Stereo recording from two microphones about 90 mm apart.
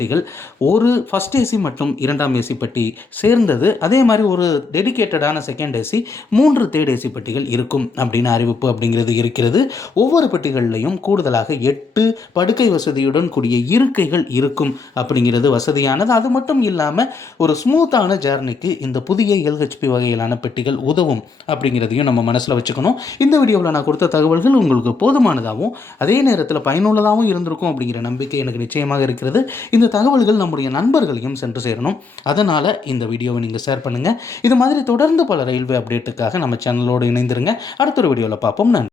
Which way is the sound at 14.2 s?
35° left (ahead or behind).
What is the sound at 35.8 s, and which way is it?
Speech, 30° left (ahead or behind).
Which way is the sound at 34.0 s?
35° left (ahead or behind).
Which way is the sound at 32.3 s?
55° left (ahead or behind).